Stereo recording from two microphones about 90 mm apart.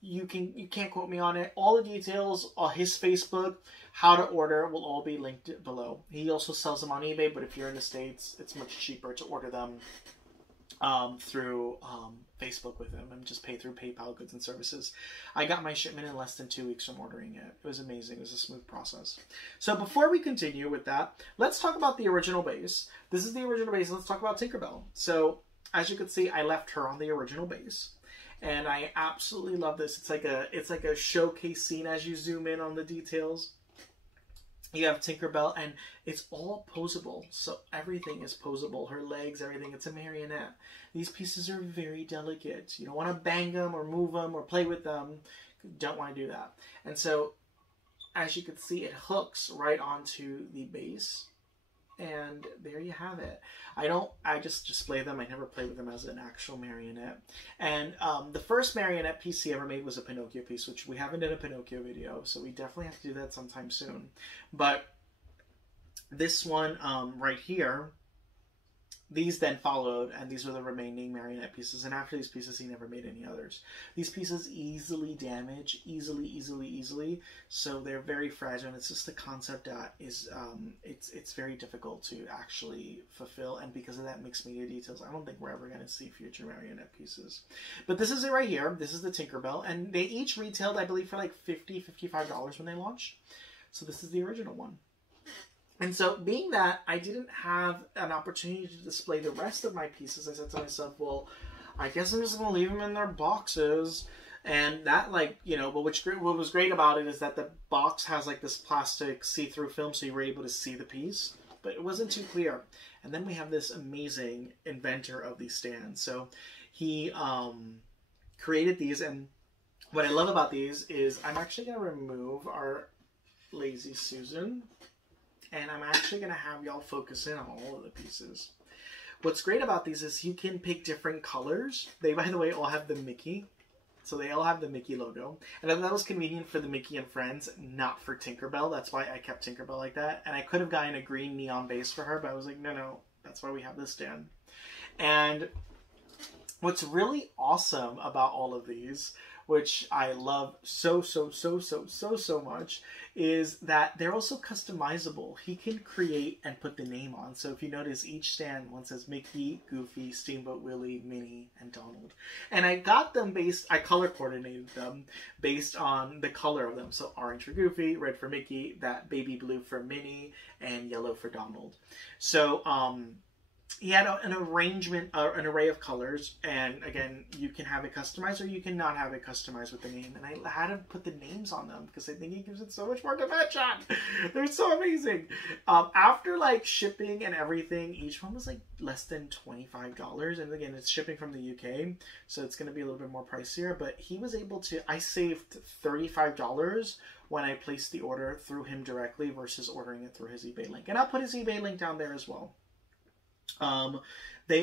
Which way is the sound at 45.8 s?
20° right (ahead or behind).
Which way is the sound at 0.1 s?
15° right (ahead or behind).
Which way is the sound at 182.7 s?
15° right (ahead or behind).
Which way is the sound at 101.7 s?
25° right (ahead or behind).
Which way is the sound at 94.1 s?
15° right (ahead or behind).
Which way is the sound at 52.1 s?
10° right (ahead or behind).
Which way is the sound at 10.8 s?
15° right (ahead or behind).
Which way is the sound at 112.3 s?
15° right (ahead or behind).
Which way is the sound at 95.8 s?
20° right (ahead or behind).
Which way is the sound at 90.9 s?
10° right (ahead or behind).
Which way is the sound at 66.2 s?
10° right (ahead or behind).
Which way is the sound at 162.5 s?
20° right (ahead or behind).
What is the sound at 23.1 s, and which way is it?
Speech, 25° right (ahead or behind).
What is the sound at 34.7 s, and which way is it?
Speech, 10° right (ahead or behind).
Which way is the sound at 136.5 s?
15° right (ahead or behind).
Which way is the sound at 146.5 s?
20° right (ahead or behind).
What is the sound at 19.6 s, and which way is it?
Speech, 15° right (ahead or behind).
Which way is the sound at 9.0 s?
5° right (ahead or behind).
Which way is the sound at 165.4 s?
15° right (ahead or behind).